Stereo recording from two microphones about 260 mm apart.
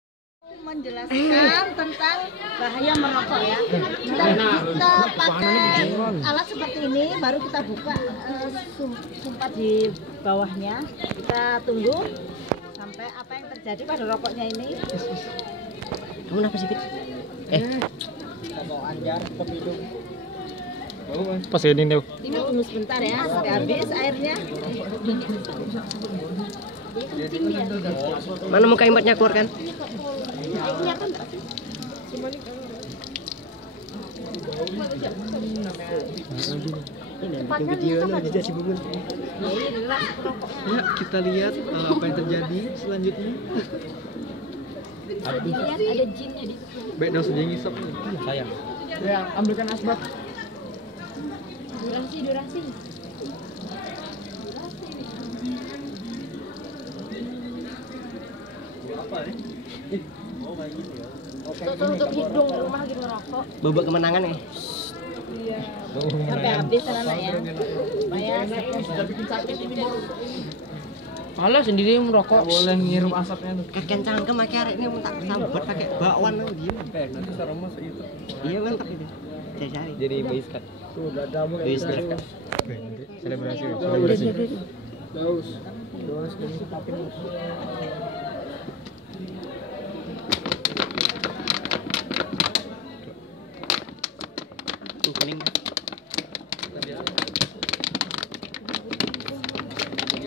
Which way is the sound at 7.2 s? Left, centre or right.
Left.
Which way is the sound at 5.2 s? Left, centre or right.
Left.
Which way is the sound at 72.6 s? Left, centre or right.
Left.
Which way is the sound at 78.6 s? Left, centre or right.
Left.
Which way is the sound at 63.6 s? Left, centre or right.
Left.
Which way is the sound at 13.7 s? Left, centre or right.
Left.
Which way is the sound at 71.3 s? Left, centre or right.
Left.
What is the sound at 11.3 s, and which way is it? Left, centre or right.
A woman's voice, left.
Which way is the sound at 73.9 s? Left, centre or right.
Left.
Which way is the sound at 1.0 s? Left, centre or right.
Left.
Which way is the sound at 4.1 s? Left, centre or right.
Left.